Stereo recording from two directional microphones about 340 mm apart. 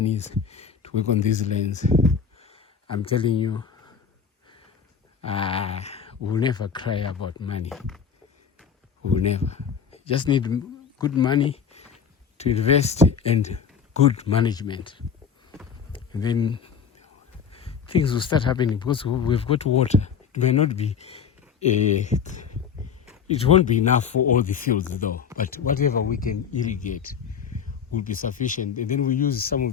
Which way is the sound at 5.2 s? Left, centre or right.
Centre.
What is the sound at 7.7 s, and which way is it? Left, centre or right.
Speech, centre.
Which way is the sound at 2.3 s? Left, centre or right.
Centre.